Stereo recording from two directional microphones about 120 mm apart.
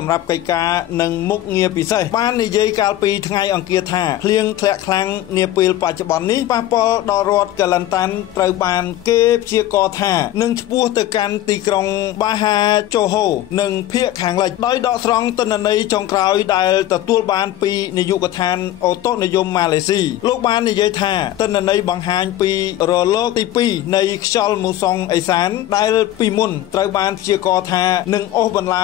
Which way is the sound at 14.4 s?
35° left (ahead or behind).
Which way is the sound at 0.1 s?
30° left (ahead or behind).